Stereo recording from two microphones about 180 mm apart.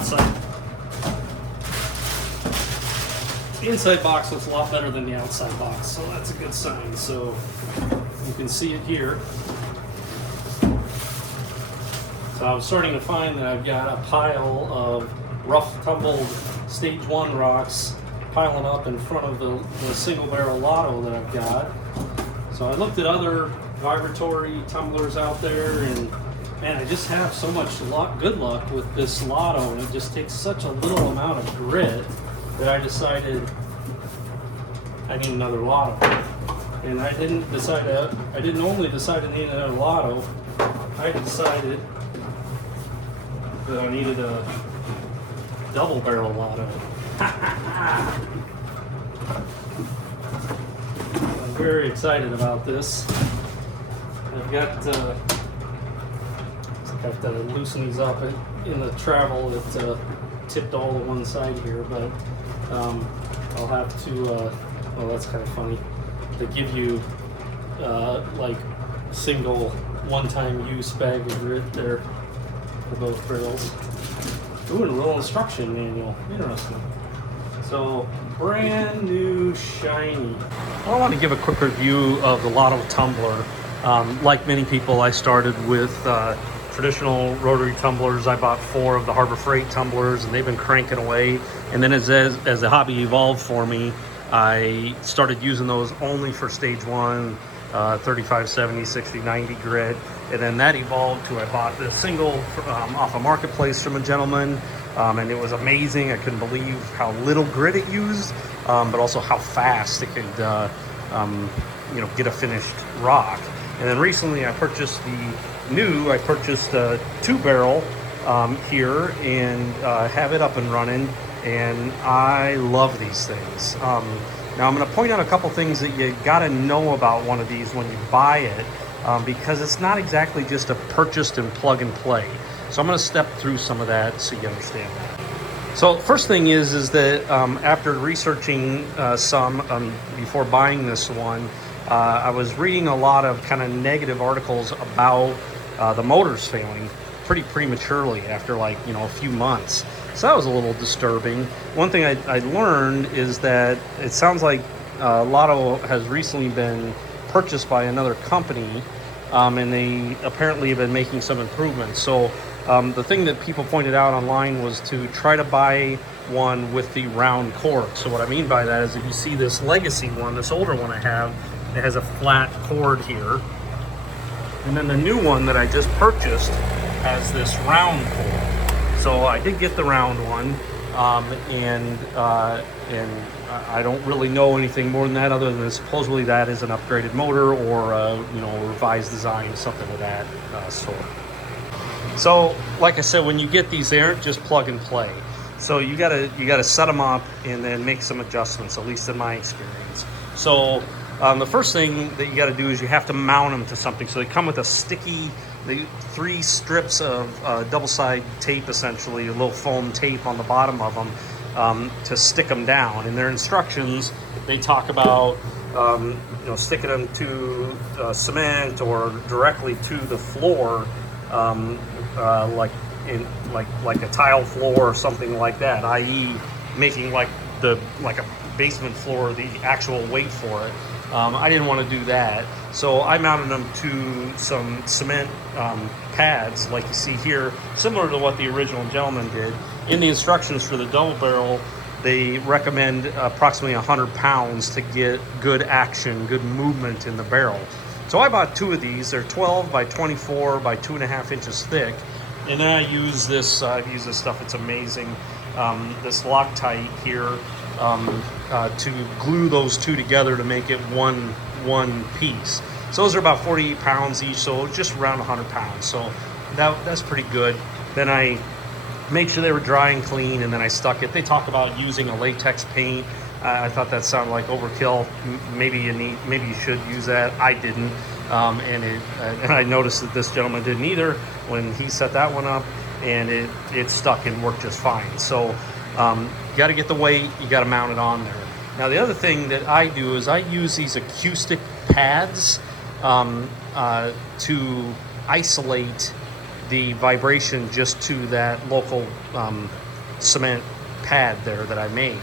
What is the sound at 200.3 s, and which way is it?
A man's voice, 30° right (ahead or behind).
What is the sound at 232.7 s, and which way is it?
Speech, 20° right (ahead or behind).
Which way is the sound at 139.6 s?
15° right (ahead or behind).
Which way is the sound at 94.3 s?
30° right (ahead or behind).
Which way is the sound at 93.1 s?
Centre (ahead or behind).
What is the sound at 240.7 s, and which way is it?
Speech, 35° right (ahead or behind).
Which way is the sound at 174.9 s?
15° right (ahead or behind).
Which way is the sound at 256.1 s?
15° right (ahead or behind).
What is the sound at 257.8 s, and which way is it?
Speech, 25° right (ahead or behind).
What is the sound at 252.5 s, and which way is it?
A man's voice, 40° right (ahead or behind).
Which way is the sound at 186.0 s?
15° right (ahead or behind).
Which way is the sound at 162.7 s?
20° right (ahead or behind).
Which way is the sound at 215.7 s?
15° right (ahead or behind).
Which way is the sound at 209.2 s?
15° right (ahead or behind).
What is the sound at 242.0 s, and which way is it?
A man's voice, 15° right (ahead or behind).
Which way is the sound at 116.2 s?
15° right (ahead or behind).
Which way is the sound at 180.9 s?
25° right (ahead or behind).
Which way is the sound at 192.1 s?
20° right (ahead or behind).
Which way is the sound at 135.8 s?
25° right (ahead or behind).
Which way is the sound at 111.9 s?
20° right (ahead or behind).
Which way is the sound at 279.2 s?
20° right (ahead or behind).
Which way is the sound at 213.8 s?
30° right (ahead or behind).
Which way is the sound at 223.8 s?
15° right (ahead or behind).